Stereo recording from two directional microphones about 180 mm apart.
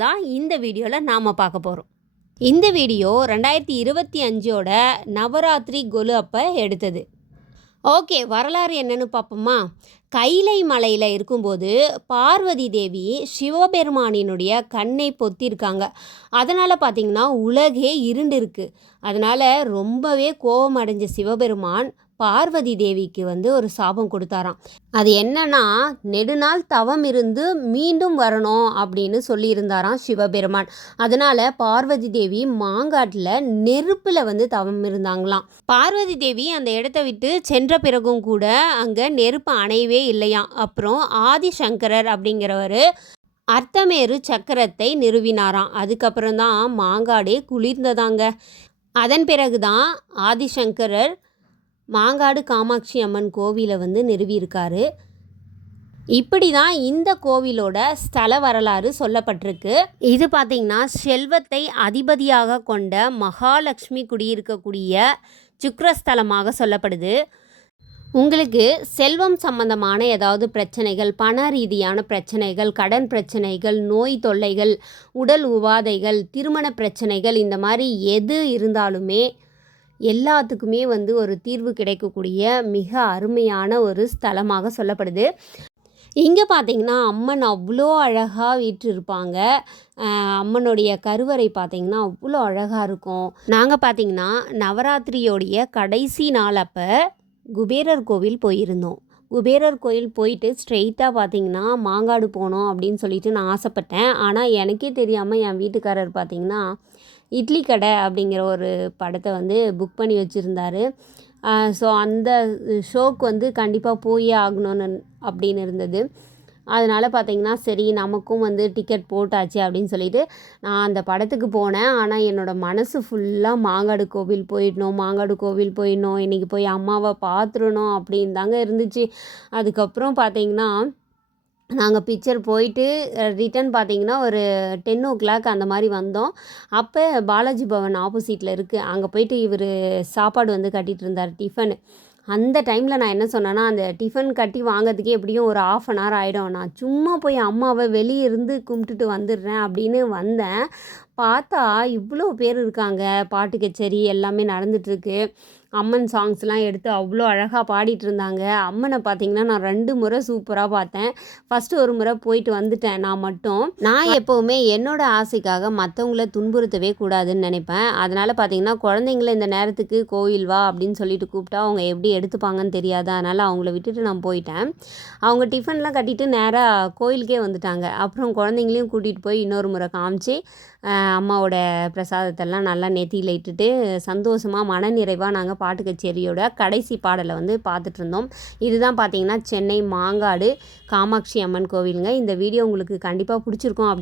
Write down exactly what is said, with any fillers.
தான் இந்த வீடியோவில் நாம் பார்க்க போகிறோம். இந்த வீடியோ ரெண்டாயிரத்தி இருபத்தி அஞ்சோட நவராத்திரி கொலு அப்போ எடுத்தது. ஓகே, வரலாறு என்னன்னு பார்ப்போமா? கைலை மலையில் இருக்கும்போது பார்வதி தேவி சிவபெருமானினுடைய கண்ணை பொத்திருக்காங்க. அதனால் பார்த்திங்கன்னா உலகே இருண்டு இருக்குது. அதனால் ரொம்பவே கோபம் அடைஞ்ச சிவபெருமான் பார்வதி தேவிக்கு வந்து ஒரு சாபம் கொடுத்தாராம். அது என்னன்னா, நெடுநாள் தவம் இருந்து மீண்டும் வரணும் அப்படின்னு சொல்லியிருந்தாராம் சிவபெருமான். அதனால் பார்வதி தேவி மாங்காட்டில் நெருப்பில் வந்து தவம் இருந்தாங்களாம். பார்வதி தேவி அந்த இடத்த விட்டு சென்ற பிறகும் கூட அங்கே நெருப்பு அணையவே இல்லையாம். அப்புறம் ஆதிசங்கரர் அப்படிங்கிறவர் அர்த்தமேரு சக்கரத்தை நிறுவினாராம். அதுக்கப்புறம் தான் மாங்காடே குளிர்ந்ததாங்க. அதன் பிறகு தான் ஆதிசங்கரர் மாங்காடு காமாட்சி அம்மன் கோவிலை வந்து நிறுவியிருக்காரு. இப்படி தான் இந்த கோவிலோட ஸ்தல வரலாறு சொல்லப்பட்டிருக்கு. இது பார்த்திங்கன்னா செல்வத்தை அதிபதியாக கொண்ட மகாலட்சுமி குடியிருக்கக்கூடிய சுக்ரஸ்தலமாக சொல்லப்படுது. உங்களுக்கு செல்வம் சம்பந்தமான ஏதாவது பிரச்சனைகள், பண ரீதியான பிரச்சனைகள், கடன் பிரச்சனைகள், நோய் தொல்லைகள், உடல் உபாதைகள், திருமண பிரச்சனைகள், இந்த மாதிரி எது இருந்தாலுமே எல்லாத்துக்குமே வந்து ஒரு தீர்வு கிடைக்கக்கூடிய மிக அருமையான ஒரு ஸ்தலமாக சொல்லப்படுது. இங்கே பார்த்திங்கன்னா அம்மன் அவ்வளோ அழகாக வீற்றிருப்பாங்க. அம்மனுடைய கருவறை பார்த்திங்கன்னா அவ்வளோ அழகாக இருக்கும். நாங்கள் பார்த்திங்கன்னா நவராத்திரியோடைய கடைசி நாள் அப்போ குபேரர் கோவில் போயிருந்தோம். குபேரர் கோயில் போயிட்டு ஸ்ட்ரெயிட்டாக பார்த்திங்கன்னா மாங்காடு போனோம் அப்படின்னு சொல்லிட்டு நான் ஆசைப்பட்டேன். ஆனால் எனக்கே தெரியாமல் என் வீட்டுக்காரர் பார்த்திங்கன்னா இட்லி கடை அப்படிங்கிற ஒரு படத்தை வந்து புக் பண்ணி வச்சுருந்தாரு. ஸோ அந்த ஷோக்கு வந்து கண்டிப்பாக போயே ஆகணும்னு அப்படின்னு இருந்தது. அதனால் பார்த்திங்கன்னா சரி நமக்கும் வந்து டிக்கெட் போட்டாச்சு அப்படின்னு சொல்லிட்டு நான் அந்த படத்துக்கு போனேன். ஆனால் என்னோடய மனசு ஃபுல்லாக மாங்காடு கோவில் போயிடணும், மாங்காடு கோவில் போயிடணும், இன்றைக்கி போய் அம்மாவை பார்த்துடணும் அப்படின்னு தாங்க இருந்துச்சு. அதுக்கப்புறம் பார்த்திங்கன்னா நாங்கள் பிக்சர் போயிட்டு ரிட்டன் பார்த்திங்கன்னா ஒரு டென் ஓ கிளாக் அந்த மாதிரி வந்தோம். அப்போ பாலாஜி பவன் ஆப்போசிட்டில் இருக்குது. அங்கே போயிட்டு இவர் சாப்பாடு வந்து கட்டிகிட்டு இருந்தார், டிஃபனு. அந்த டைமில் நான் என்ன சொன்னேன்னா, அந்த டிஃபன் கட்டி வாங்கிறதுக்கே எப்படியும் ஒரு ஆஃப் அன் ஹவர் ஆகிடும், நான் சும்மா போய் அம்மாவை வெளியே இருந்து கும்பிட்டுட்டு வந்துடுறேன் அப்படின்னு வந்தேன். பார்த்தா இவ்வளோ பேர் இருக்காங்க, பாட்டு கச்சேரி எல்லாமே நடந்துகிட்ருக்கு. அம்மன் சாங்ஸ்லாம் எடுத்து அவ்வளோ அழகாக பாடிட்டு இருந்தாங்க. அம்மனை பார்த்திங்கன்னா நான் ரெண்டு முறை சூப்பராக பார்த்தேன். ஃபஸ்ட்டு ஒரு முறை போயிட்டு வந்துட்டேன் நான் மட்டும். நான் எப்போவுமே என்னோடய ஆசைக்காக மற்றவங்கள துன்புறுத்தவே கூடாதுன்னு நினைப்பேன். அதனால் பார்த்திங்கன்னா குழந்தைங்கள இந்த நேரத்துக்கு கோயில் வா அப்படின்னு சொல்லிட்டு கூப்பிட்டா அவங்க எப்படி எடுத்துப்பாங்கன்னு தெரியாது. அதனால் அவங்கள விட்டுட்டு நான் போயிட்டேன். அவங்க டிஃபன்லாம் கட்டிட்டு நேராக கோயிலுக்கே வந்துட்டாங்க. அப்புறம் குழந்தைங்களையும் கூட்டிகிட்டு போய் இன்னொரு முறை காமிச்சு அம்மாவோட பிரசாதத்தெல்லாம் நல்லா நெத்தியில் இட்டுட்டு சந்தோஷமாக மனநிறைவாக நாங்கள் பாட்டு கச்சேரியோட கடைசி பாடலை வந்து பார்த்துட்டு இருந்தோம். இதுதான் பார்த்திங்கன்னா சென்னை மாங்காடு காமாட்சி அம்மன் கோவிலுங்க. இந்த வீடியோ உங்களுக்கு கண்டிப்பாக பிடிச்சிருக்கும்.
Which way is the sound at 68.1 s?
25° right (ahead or behind).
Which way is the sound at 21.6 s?
30° right (ahead or behind).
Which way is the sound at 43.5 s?
35° right (ahead or behind).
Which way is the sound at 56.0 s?
30° right (ahead or behind).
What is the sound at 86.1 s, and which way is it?
A woman's voice, 30° right (ahead or behind).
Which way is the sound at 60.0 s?
40° right (ahead or behind).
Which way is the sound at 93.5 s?
45° right (ahead or behind).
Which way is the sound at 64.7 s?
40° right (ahead or behind).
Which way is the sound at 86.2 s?
30° right (ahead or behind).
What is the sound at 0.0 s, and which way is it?
A woman's voice, 35° right (ahead or behind).